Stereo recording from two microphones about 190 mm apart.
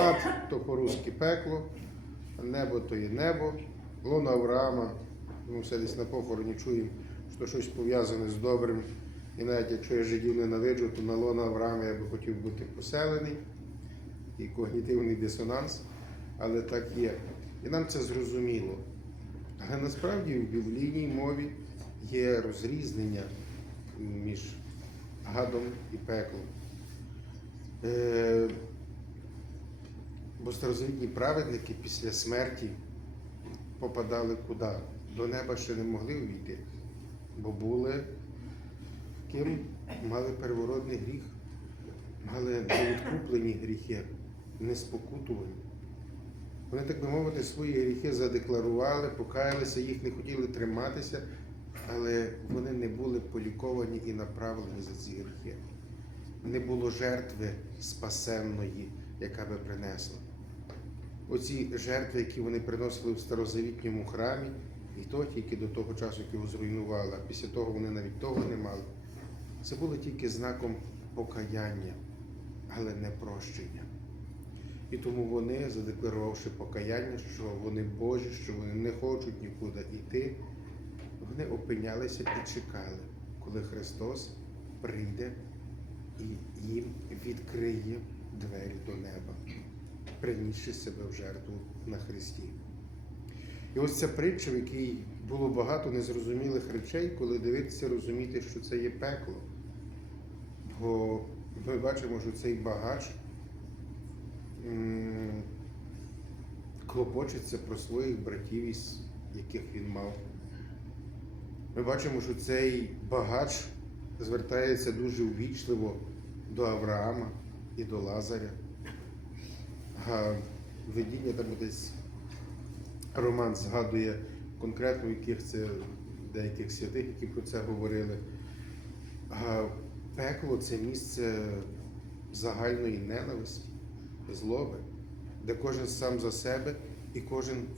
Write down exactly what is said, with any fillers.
То по-русски пекло, небо то є небо, лона Авраама. Ми все десь на похороні чуємо, що щось пов'язане з добрим. І навіть якщо я жидів ненавиджу, то на лона Авраама я би хотів бути поселений. І когнітивний дисонанс, але так є. І нам це зрозуміло. Але насправді в біблійній мові є розрізнення між гадом і пеклом. Е, бо старозавітні праведники після смерті попадали куди? До неба ще не могли увійти, бо були ким? Мали первородний гріх, мали невідкуплені гріхи, не спокутувані. Вони, так би мовити, свої гріхи задекларували, покаялися, їх не хотіли триматися, але вони не були поліковані і направлені за ці гріхи. Не було жертви спасенної, яка би принесла. Оці жертви, які вони приносили в старозавітньому храмі, і то тільки до того часу, як його зруйнували, а після того вони навіть того не мали. Це було тільки знаком покаяння, але не прощення. І тому вони, задекларувавши покаяння, що вони Божі, що вони не хочуть нікуди йти, вони опинялися і чекали, коли Христос прийде і їм відкриє двері до неба, принісши себе в жертву на Христі. І ось ця притча, в якій було багато незрозумілих речей, коли дивитися, розуміти, що це є пекло. Бо ми бачимо, що цей багач м- клопочеться про своїх братів, із яких він мав. Ми бачимо, що цей багач звертається дуже увічливо до Авраама і до Лазаря. А видіння там десь Роман згадує конкретно яких це деяких святих, які про це говорили. А пекло – це місце загальної ненависті, злоби, де кожен сам за себе і кожен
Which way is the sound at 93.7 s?
15° left (ahead or behind).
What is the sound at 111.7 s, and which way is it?
A man's voice, 15° left (ahead or behind).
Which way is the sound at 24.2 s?
15° left (ahead or behind).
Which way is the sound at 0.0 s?
15° left (ahead or behind).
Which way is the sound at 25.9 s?
15° left (ahead or behind).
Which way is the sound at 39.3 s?
15° left (ahead or behind).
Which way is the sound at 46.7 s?
15° left (ahead or behind).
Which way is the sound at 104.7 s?
15° left (ahead or behind).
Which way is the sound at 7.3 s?
15° left (ahead or behind).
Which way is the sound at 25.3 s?
15° left (ahead or behind).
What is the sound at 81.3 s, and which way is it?
Speech, 15° left (ahead or behind).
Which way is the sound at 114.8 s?
15° left (ahead or behind).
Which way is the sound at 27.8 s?
15° left (ahead or behind).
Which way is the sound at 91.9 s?
15° left (ahead or behind).